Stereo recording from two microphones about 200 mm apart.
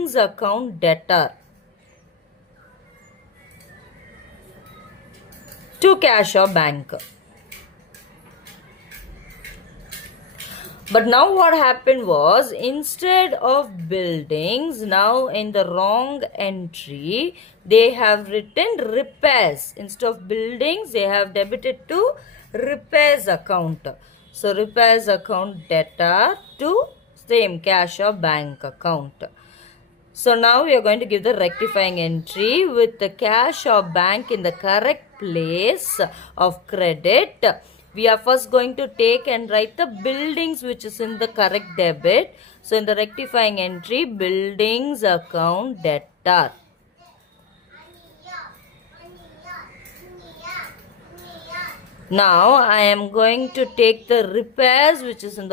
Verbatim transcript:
account debtor. To cash or bank. But now what happened was, instead of buildings, now in the wrong entry, they have written repairs. Instead of buildings, they have debited to repairs account. So repairs account debtor to same cash or bank account. So now we are going to give the rectifying entry with the cash or bank in the correct place of credit. We are first going to take and write the buildings which is in the correct debit. So in the rectifying entry, buildings account debtor. Now I am going to take the repairs which is in the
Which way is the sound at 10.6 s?
25° left (ahead or behind).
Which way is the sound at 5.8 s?
35° left (ahead or behind).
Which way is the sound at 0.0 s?
30° left (ahead or behind).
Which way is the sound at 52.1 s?
30° left (ahead or behind).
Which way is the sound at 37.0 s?
30° left (ahead or behind).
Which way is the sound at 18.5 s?
35° left (ahead or behind).